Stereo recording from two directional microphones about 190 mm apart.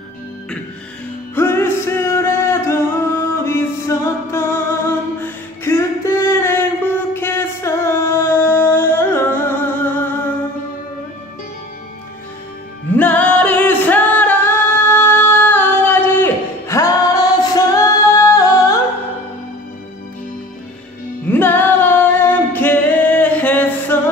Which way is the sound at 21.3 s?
10° left (ahead or behind).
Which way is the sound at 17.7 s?
15° left (ahead or behind).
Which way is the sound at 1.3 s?
10° left (ahead or behind).